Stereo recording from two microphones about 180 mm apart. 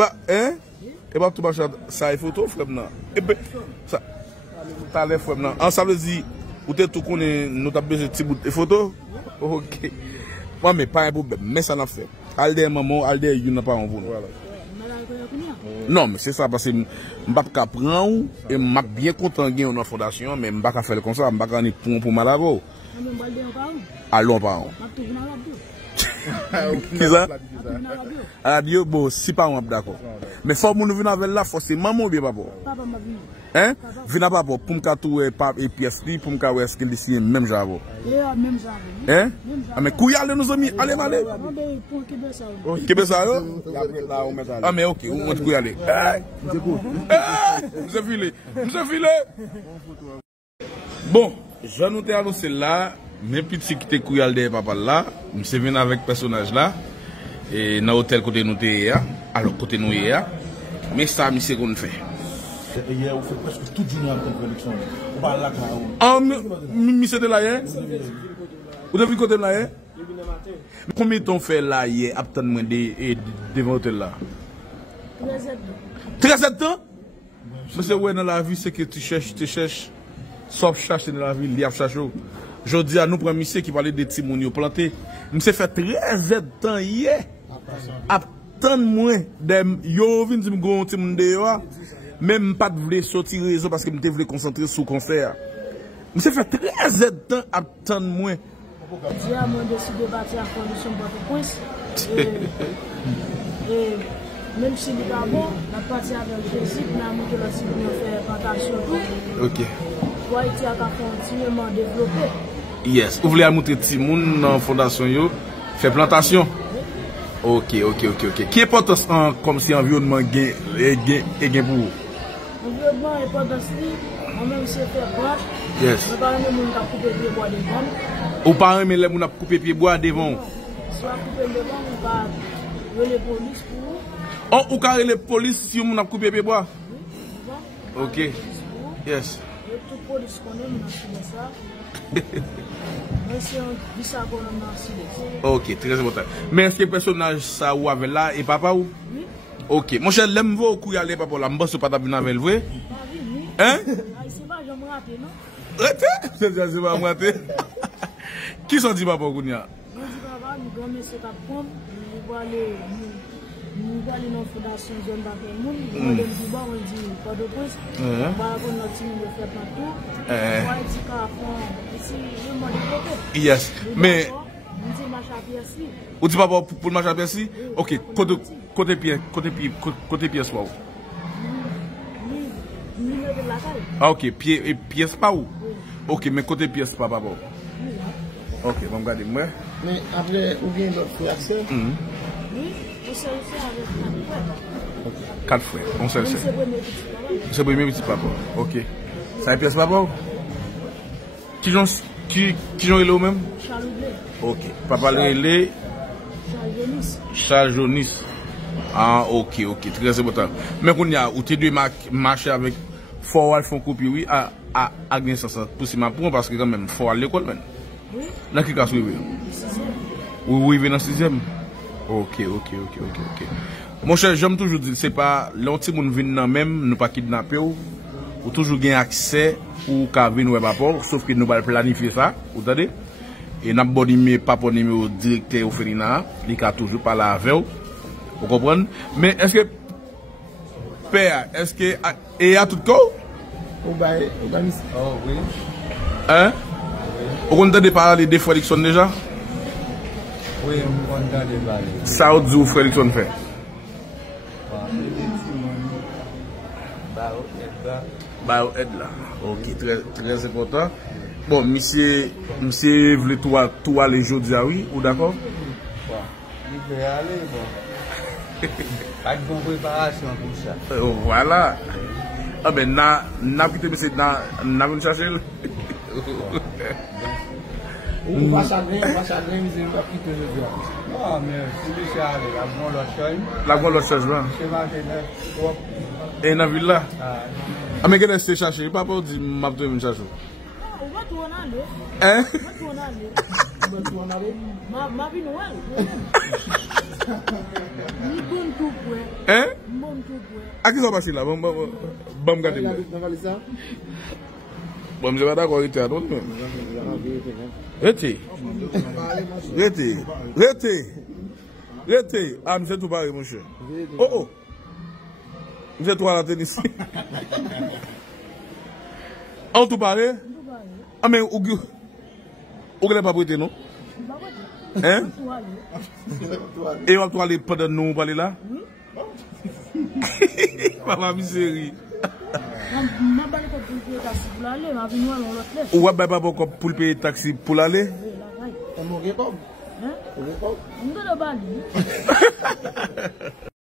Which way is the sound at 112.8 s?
5° left (ahead or behind).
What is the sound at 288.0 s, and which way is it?
A man's voice, 20° left (ahead or behind).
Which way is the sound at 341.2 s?
Centre (ahead or behind).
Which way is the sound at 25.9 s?
15° left (ahead or behind).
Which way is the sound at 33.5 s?
10° left (ahead or behind).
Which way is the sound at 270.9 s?
10° left (ahead or behind).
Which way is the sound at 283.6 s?
15° left (ahead or behind).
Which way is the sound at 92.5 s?
10° right (ahead or behind).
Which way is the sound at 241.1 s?
Centre (ahead or behind).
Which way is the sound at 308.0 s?
10° left (ahead or behind).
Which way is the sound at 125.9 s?
10° left (ahead or behind).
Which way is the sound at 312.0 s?
10° left (ahead or behind).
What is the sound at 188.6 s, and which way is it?
Speech, 15° right (ahead or behind).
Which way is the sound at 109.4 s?
5° left (ahead or behind).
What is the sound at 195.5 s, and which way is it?
A man's voice, 10° left (ahead or behind).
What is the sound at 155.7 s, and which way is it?
A man's voice, centre (ahead or behind).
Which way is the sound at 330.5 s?
Centre (ahead or behind).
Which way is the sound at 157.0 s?
Centre (ahead or behind).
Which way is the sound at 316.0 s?
15° left (ahead or behind).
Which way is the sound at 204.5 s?
15° left (ahead or behind).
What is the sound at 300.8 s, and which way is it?
A man's voice, 15° left (ahead or behind).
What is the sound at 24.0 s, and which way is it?
Speech, 15° left (ahead or behind).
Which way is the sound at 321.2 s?
15° left (ahead or behind).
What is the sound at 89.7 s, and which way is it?
A man's voice, 5° left (ahead or behind).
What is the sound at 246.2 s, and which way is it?
A man's voice, centre (ahead or behind).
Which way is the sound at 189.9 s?
65° right (ahead or behind).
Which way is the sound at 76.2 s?
5° right (ahead or behind).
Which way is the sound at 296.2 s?
10° left (ahead or behind).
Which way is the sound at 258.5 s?
10° left (ahead or behind).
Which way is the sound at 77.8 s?
5° left (ahead or behind).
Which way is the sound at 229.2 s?
Centre (ahead or behind).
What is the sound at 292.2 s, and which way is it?
Speech, 20° left (ahead or behind).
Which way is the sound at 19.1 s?
25° left (ahead or behind).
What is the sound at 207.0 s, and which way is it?
A man's voice, 5° left (ahead or behind).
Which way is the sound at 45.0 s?
20° left (ahead or behind).